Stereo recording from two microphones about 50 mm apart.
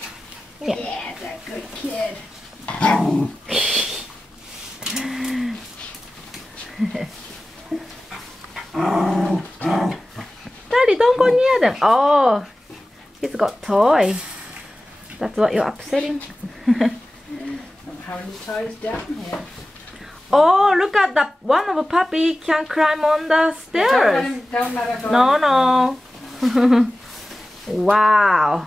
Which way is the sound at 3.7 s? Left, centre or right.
Centre.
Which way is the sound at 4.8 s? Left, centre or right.
Centre.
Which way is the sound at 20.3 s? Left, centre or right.
Centre.